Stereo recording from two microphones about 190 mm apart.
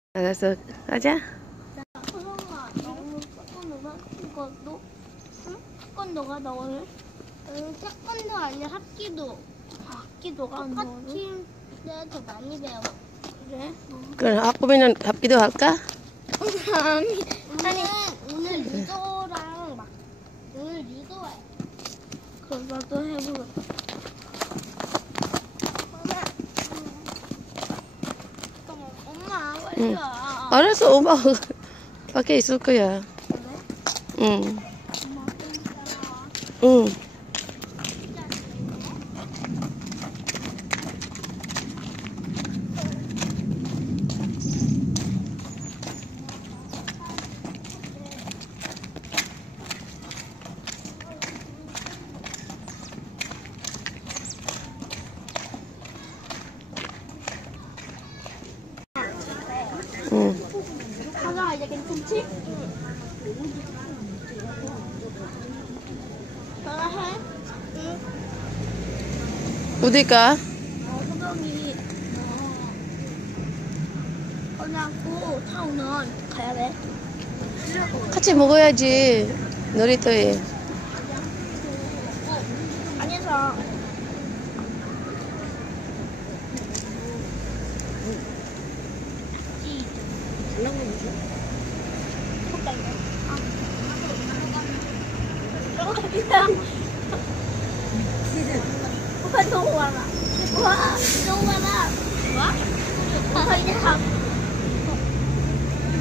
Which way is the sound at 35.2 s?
20° right (ahead or behind).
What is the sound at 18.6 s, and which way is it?
Speech, 15° left (ahead or behind).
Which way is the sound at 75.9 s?
10° right (ahead or behind).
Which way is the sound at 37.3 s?
10° left (ahead or behind).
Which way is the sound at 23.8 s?
Centre (ahead or behind).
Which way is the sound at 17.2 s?
20° left (ahead or behind).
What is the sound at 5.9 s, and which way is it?
Speech, centre (ahead or behind).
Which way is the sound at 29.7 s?
Centre (ahead or behind).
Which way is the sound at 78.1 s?
Centre (ahead or behind).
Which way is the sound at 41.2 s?
35° left (ahead or behind).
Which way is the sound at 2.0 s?
5° left (ahead or behind).